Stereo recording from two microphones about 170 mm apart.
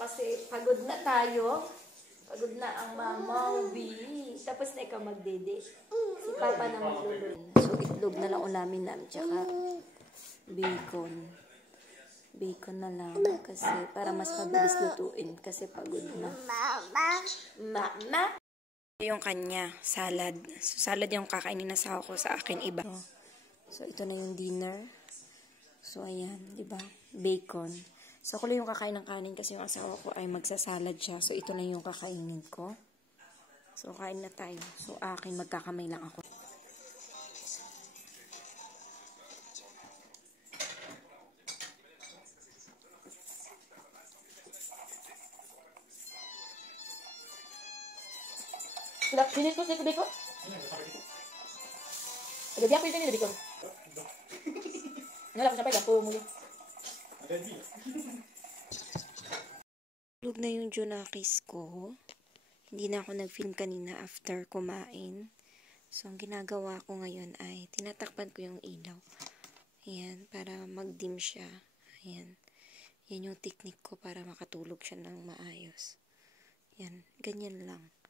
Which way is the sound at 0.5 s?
5° right (ahead or behind).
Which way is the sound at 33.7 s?
15° left (ahead or behind).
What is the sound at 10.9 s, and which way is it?
Speech, 10° left (ahead or behind).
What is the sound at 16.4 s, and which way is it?
A woman's voice, 10° right (ahead or behind).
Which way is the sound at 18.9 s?
10° right (ahead or behind).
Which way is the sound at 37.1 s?
45° left (ahead or behind).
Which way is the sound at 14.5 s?
25° right (ahead or behind).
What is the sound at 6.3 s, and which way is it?
A woman's voice, centre (ahead or behind).